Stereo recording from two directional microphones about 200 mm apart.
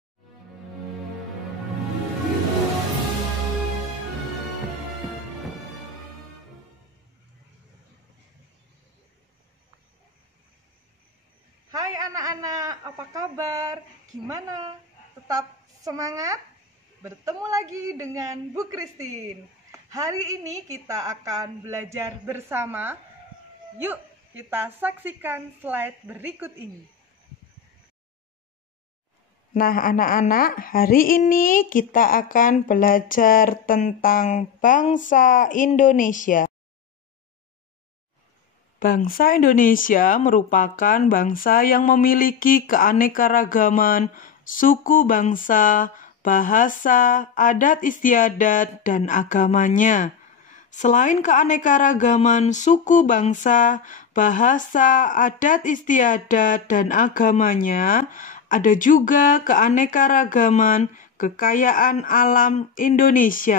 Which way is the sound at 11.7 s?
20° right (ahead or behind).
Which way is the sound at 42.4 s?
45° left (ahead or behind).